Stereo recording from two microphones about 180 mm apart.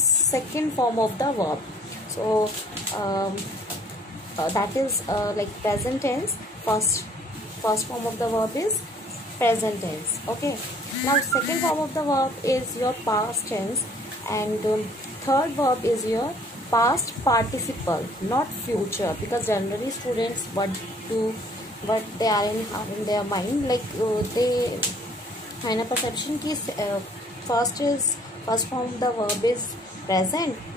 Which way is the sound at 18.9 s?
15° left (ahead or behind).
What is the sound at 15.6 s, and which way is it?
Speech, 15° left (ahead or behind).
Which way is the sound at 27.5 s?
20° left (ahead or behind).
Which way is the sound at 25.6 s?
20° left (ahead or behind).